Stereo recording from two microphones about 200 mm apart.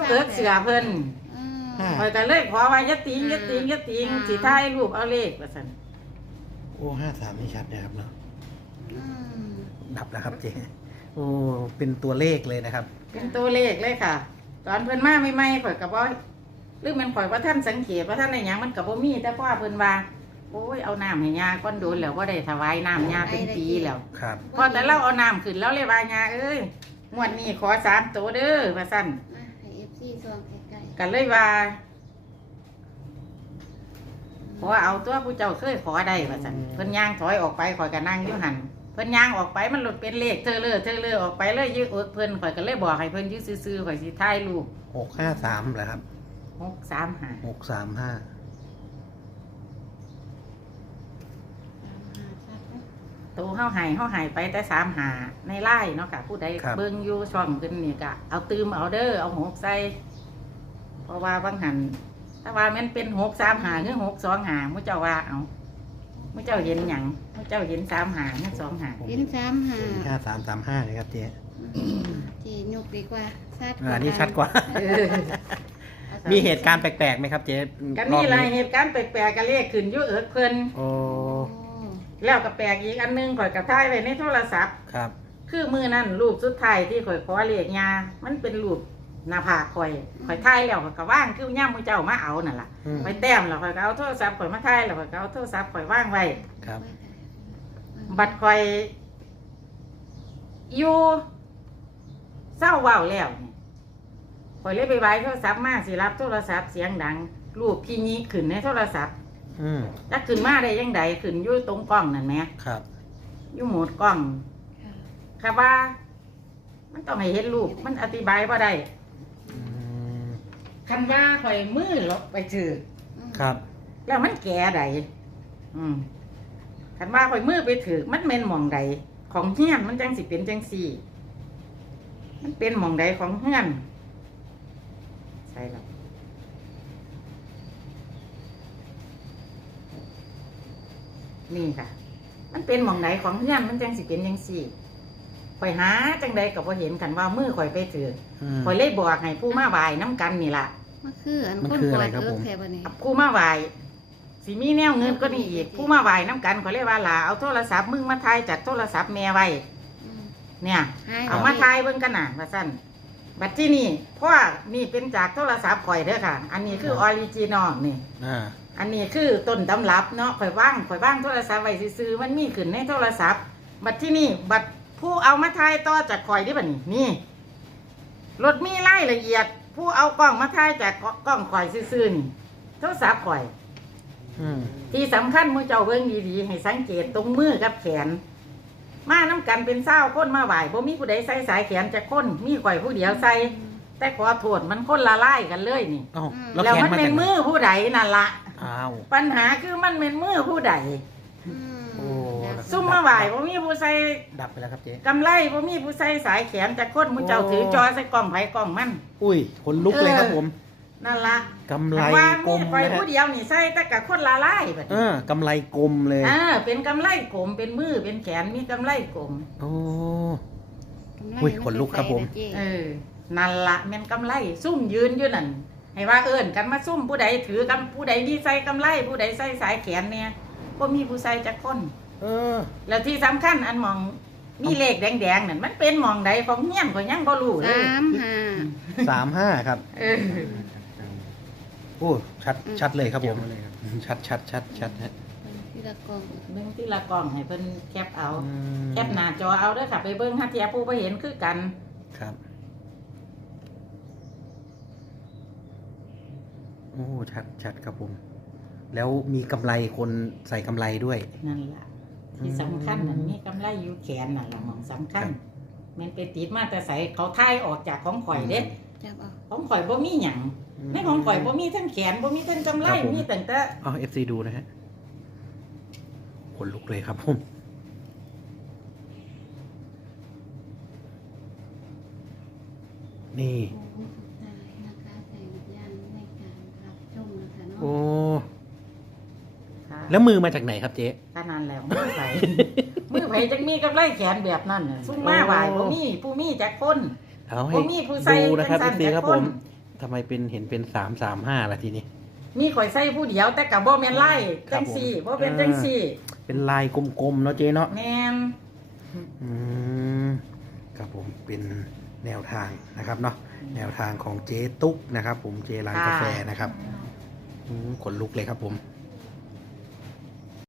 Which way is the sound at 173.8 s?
Centre (ahead or behind).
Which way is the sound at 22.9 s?
5° right (ahead or behind).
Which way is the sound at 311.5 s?
15° left (ahead or behind).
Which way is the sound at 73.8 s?
10° left (ahead or behind).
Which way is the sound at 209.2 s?
25° left (ahead or behind).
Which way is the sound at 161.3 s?
5° left (ahead or behind).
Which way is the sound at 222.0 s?
45° left (ahead or behind).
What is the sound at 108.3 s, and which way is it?
A woman's voice, centre (ahead or behind).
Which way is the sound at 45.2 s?
15° left (ahead or behind).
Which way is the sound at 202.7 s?
10° right (ahead or behind).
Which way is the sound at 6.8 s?
35° left (ahead or behind).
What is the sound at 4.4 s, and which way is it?
A woman's voice, 10° right (ahead or behind).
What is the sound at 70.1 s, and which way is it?
Speech, 20° left (ahead or behind).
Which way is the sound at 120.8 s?
55° left (ahead or behind).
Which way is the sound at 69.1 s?
55° left (ahead or behind).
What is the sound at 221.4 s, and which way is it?
A woman's voice, 5° left (ahead or behind).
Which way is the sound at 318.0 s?
5° right (ahead or behind).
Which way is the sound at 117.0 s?
Centre (ahead or behind).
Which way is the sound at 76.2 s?
5° left (ahead or behind).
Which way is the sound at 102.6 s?
Centre (ahead or behind).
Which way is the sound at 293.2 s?
15° right (ahead or behind).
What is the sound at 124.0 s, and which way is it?
A woman's voice, 10° right (ahead or behind).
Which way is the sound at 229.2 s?
Centre (ahead or behind).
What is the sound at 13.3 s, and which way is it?
A woman's voice, 5° right (ahead or behind).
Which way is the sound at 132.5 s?
5° right (ahead or behind).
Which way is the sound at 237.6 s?
45° left (ahead or behind).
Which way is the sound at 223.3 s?
5° right (ahead or behind).